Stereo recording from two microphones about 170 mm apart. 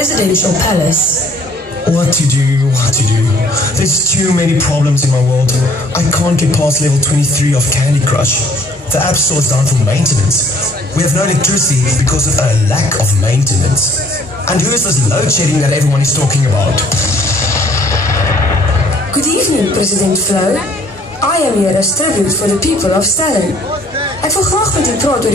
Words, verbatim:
presidential palace. What to do, what to do? There's too many problems in my world. I can't get past level twenty-three of Candy Crush. The app store's down for maintenance. We have no electricity because of a lack of maintenance. And who is this load shedding that everyone is talking about? Good evening, President Flo. I am here as tribute for the people of Stellan. Ek wil graag met u praat oor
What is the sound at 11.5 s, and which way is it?
Speech, 15° left (ahead or behind).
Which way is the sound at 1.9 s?
15° left (ahead or behind).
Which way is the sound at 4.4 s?
15° left (ahead or behind).